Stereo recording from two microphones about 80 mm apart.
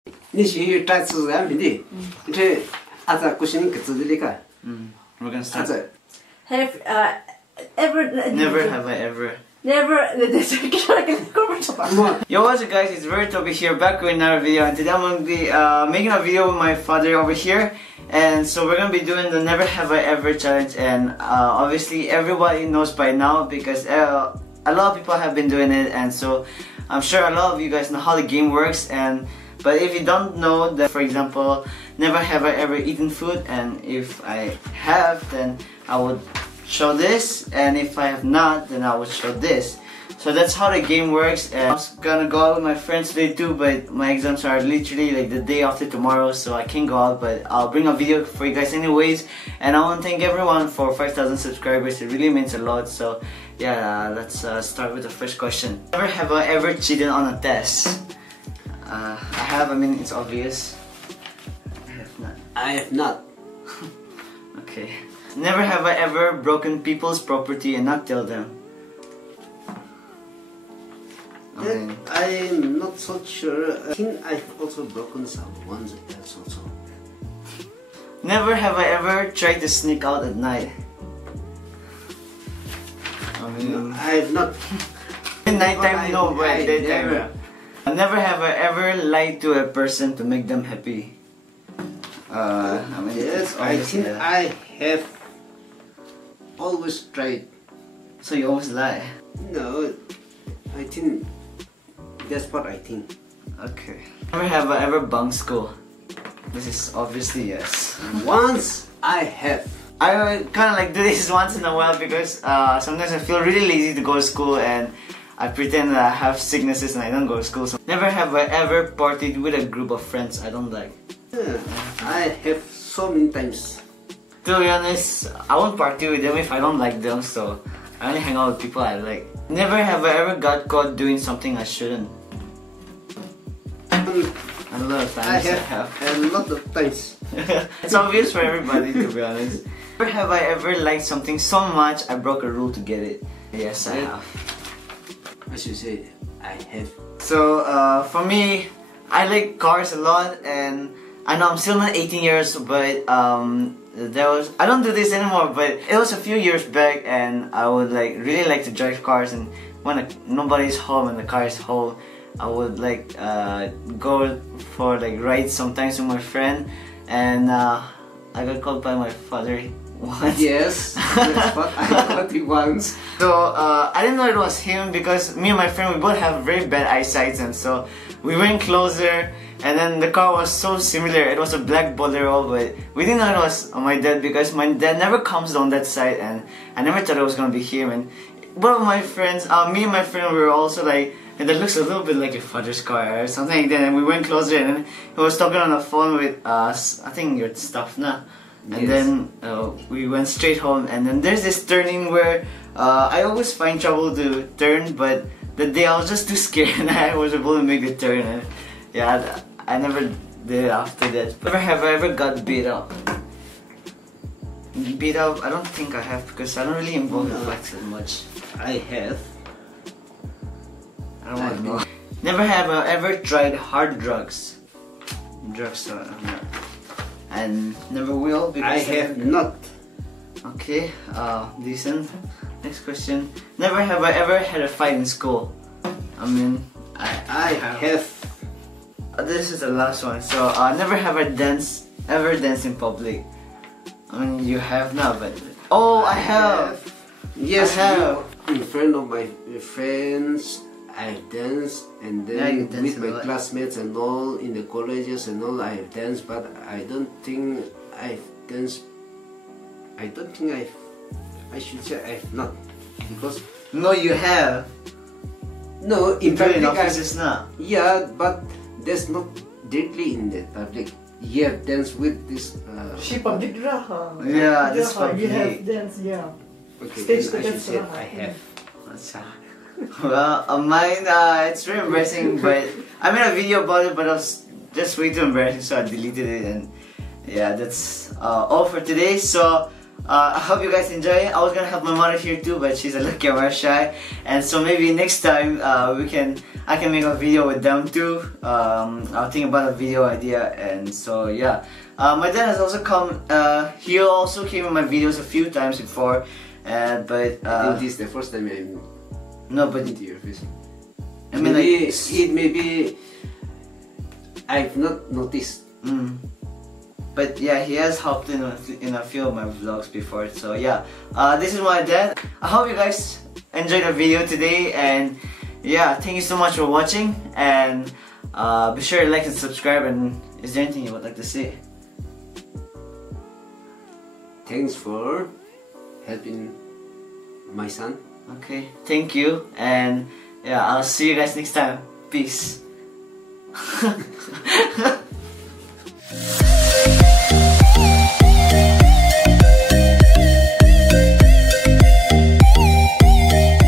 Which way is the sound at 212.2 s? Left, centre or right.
Centre.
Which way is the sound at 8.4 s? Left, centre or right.
Centre.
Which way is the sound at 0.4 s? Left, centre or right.
Centre.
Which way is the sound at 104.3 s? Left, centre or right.
Centre.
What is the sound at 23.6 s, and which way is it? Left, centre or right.
Speech, centre.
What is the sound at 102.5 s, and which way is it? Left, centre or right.
Speech, centre.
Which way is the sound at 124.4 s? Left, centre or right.
Centre.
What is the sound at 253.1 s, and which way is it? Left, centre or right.
Speech, centre.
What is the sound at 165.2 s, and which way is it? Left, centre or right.
Speech, centre.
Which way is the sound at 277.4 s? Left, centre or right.
Centre.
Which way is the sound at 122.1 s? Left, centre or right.
Centre.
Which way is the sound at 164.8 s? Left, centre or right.
Centre.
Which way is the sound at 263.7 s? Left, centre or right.
Centre.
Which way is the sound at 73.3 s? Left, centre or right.
Centre.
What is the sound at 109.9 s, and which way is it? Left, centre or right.
Speech, centre.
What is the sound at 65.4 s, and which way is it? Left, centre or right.
Speech, centre.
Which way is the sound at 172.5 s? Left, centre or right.
Centre.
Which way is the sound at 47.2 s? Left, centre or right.
Centre.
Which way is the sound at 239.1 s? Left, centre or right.
Centre.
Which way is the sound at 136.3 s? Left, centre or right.
Centre.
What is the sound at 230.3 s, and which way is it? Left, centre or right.
Speech, centre.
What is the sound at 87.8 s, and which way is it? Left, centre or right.
Speech, centre.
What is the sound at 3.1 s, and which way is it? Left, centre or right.
Speech, centre.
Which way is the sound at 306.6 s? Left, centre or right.
Centre.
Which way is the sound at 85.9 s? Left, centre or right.
Centre.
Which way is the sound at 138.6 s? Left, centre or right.
Centre.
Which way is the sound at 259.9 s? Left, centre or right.
Centre.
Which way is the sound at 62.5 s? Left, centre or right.
Centre.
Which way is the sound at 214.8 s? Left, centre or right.
Centre.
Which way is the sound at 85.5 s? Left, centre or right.
Centre.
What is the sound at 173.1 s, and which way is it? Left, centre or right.
Speech, centre.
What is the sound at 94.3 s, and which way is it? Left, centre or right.
Speech, centre.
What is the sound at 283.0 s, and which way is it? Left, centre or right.
A man's voice, centre.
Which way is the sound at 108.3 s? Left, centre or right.
Centre.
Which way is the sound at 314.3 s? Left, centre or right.
Centre.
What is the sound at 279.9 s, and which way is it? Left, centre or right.
Speech, centre.